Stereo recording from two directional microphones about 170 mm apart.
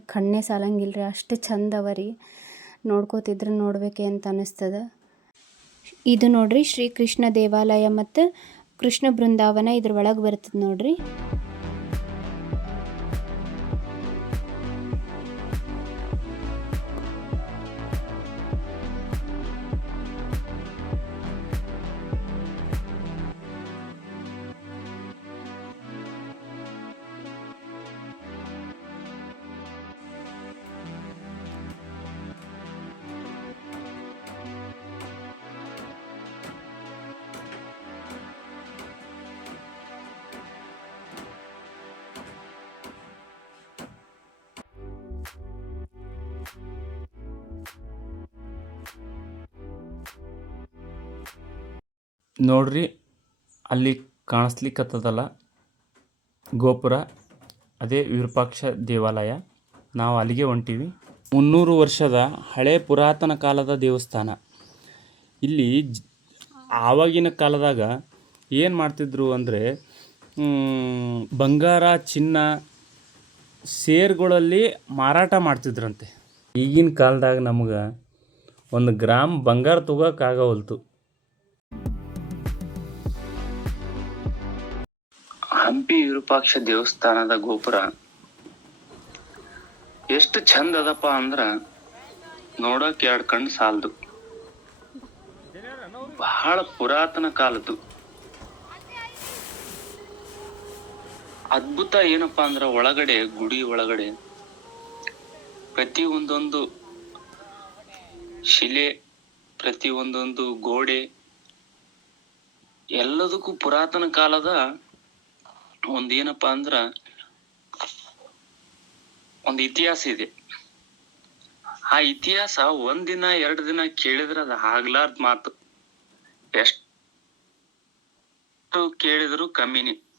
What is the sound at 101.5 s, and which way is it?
A man's voice, 75° right (ahead or behind).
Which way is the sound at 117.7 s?
75° right (ahead or behind).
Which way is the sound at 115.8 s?
80° right.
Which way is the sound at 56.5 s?
20° right (ahead or behind).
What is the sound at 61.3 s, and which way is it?
Speech, 35° right (ahead or behind).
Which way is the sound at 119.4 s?
75° right (ahead or behind).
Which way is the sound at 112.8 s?
75° right (ahead or behind).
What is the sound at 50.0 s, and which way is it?
Music, centre (ahead or behind).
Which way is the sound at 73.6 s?
30° right (ahead or behind).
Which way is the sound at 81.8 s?
Centre (ahead or behind).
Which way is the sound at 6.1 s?
45° right (ahead or behind).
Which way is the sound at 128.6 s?
70° right (ahead or behind).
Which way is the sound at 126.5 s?
70° right (ahead or behind).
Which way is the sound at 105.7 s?
80° right.